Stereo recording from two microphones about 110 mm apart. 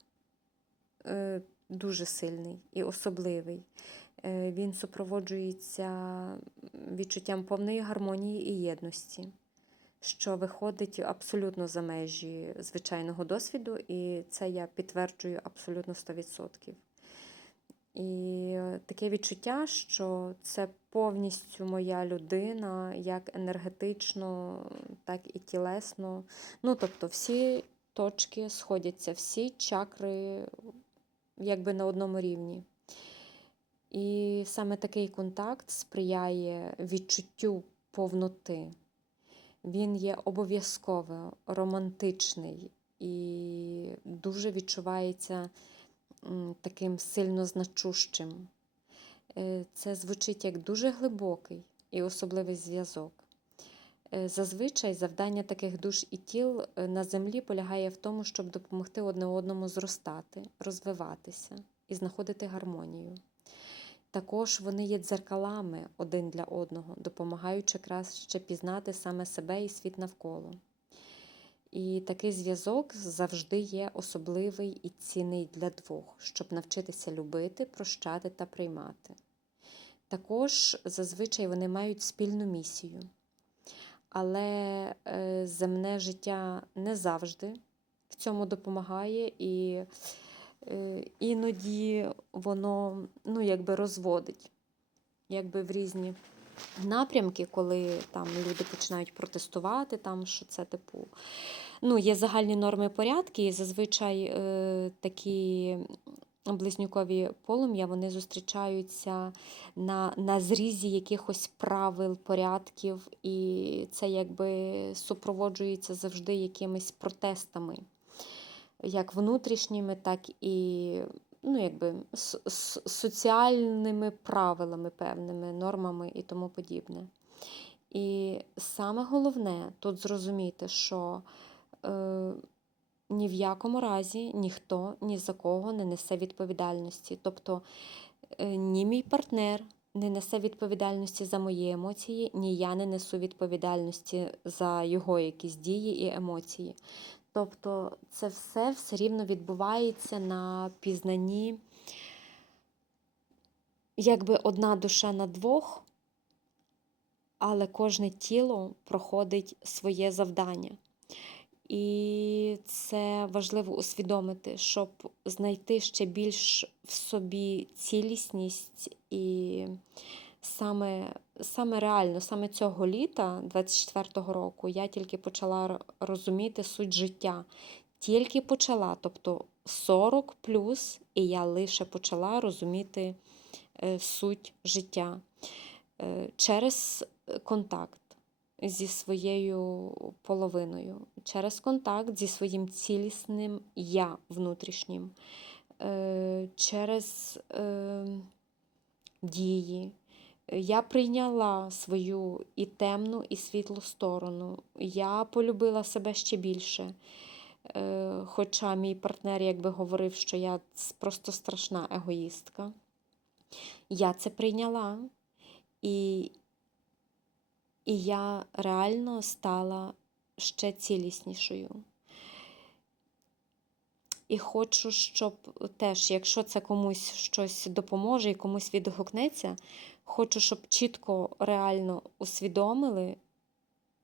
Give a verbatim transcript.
е, дуже сильний і особливий. Е, він супроводжується відчуттям повної гармонії і єдності, що виходить абсолютно за межі звичайного досвіду, і це я підтверджую абсолютно сто відсотків. І таке відчуття, що це повністю моя людина, як енергетично, так і тілесно. Ну, тобто всі точки сходяться, всі чакри якби на одному рівні. І саме такий контакт сприяє відчуттю повноти. Він є обов'язково романтичний і дуже відчувається таким сильно значущим. Це звучить як дуже глибокий і особливий зв'язок. Зазвичай завдання таких душ і тіл на землі полягає в тому, щоб допомогти одне одному зростати, розвиватися і знаходити гармонію. Також вони є дзеркалами один для одного, допомагаючи краще пізнати саме себе і світ навколо. І такий зв'язок завжди є особливий і цінний для двох, щоб навчитися любити, прощати та приймати. Також зазвичай вони мають спільну місію. Але е, земне життя не завжди в цьому допомагає, і е, іноді воно ну, якби розводить якби в різні напрямки, коли там люди починають протестувати, там, що це типу, ну, є загальні норми порядки, і зазвичай е, такі близнюкові полум'я, вони зустрічаються на, на зрізі якихось правил, порядків, і це якби супроводжується завжди якимись протестами, як внутрішніми, так і ну, якби, соціальними правилами певними, нормами і тому подібне. І саме головне тут зрозуміти, що е, ні в якому разі ніхто ні за кого не несе відповідальності. Тобто е, ні мій партнер не несе відповідальності за мої емоції, ні я не несу відповідальності за його якісь дії і емоції. Тобто це все все рівно відбувається на пізнанні, якби одна душа на двох, але кожне тіло проходить своє завдання. І це важливо усвідомити, щоб знайти ще більш в собі цілісність і саме, саме реально, саме цього літа, двадцять четвертого року, я тільки почала розуміти суть життя. Тільки почала, тобто сорок плюс, і я лише почала розуміти е, суть життя е, через контакт зі своєю половиною, через контакт зі своїм цілісним я внутрішнім, е, через е, дії. Я прийняла свою і темну, і світлу сторону. Я полюбила себе ще більше. Хоча мій партнер якби говорив, що я просто страшна егоїстка. Я це прийняла. І, і я реально стала ще ціліснішою. І хочу, щоб теж, якщо це комусь щось допоможе і комусь відгукнеться, хочу, щоб чітко, реально усвідомили,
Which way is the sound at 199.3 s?
55° right (ahead or behind).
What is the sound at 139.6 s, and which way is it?
A woman's voice, 50° right (ahead or behind).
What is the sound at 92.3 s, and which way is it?
Speech, 40° right (ahead or behind).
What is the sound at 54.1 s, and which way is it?
A woman's voice, 45° right (ahead or behind).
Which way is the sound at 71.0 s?
45° right (ahead or behind).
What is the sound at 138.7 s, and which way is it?
Speech, 65° right (ahead or behind).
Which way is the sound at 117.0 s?
40° right (ahead or behind).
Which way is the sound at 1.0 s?
25° right (ahead or behind).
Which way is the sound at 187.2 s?
60° right (ahead or behind).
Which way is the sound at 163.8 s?
70° right (ahead or behind).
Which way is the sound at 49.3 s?
45° right (ahead or behind).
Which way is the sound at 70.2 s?
35° right (ahead or behind).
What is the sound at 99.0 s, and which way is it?
A woman's voice, 45° right (ahead or behind).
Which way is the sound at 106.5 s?
45° right (ahead or behind).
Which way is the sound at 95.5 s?
30° right (ahead or behind).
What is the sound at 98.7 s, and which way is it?
Speech, 35° right (ahead or behind).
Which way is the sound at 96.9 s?
45° right (ahead or behind).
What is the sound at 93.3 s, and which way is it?
Speech, 40° right (ahead or behind).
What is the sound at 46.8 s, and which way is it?
A woman's voice, 40° right (ahead or behind).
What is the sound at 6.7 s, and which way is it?
Speech, 10° right (ahead or behind).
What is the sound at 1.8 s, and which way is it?
Speech, 25° right (ahead or behind).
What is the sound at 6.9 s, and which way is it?
Speech, 25° right (ahead or behind).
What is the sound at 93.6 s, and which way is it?
Speech, 35° right (ahead or behind).